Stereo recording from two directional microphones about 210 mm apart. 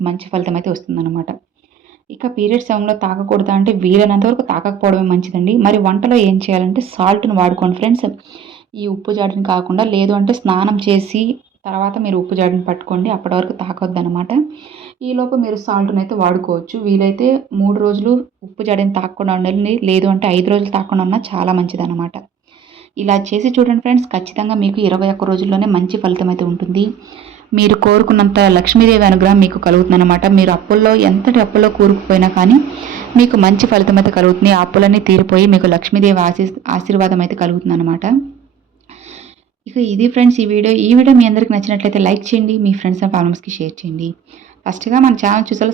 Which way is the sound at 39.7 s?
30° right (ahead or behind).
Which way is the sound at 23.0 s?
35° right (ahead or behind).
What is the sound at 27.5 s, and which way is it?
A woman's voice, 50° right (ahead or behind).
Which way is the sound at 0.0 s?
25° right (ahead or behind).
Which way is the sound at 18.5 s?
30° right (ahead or behind).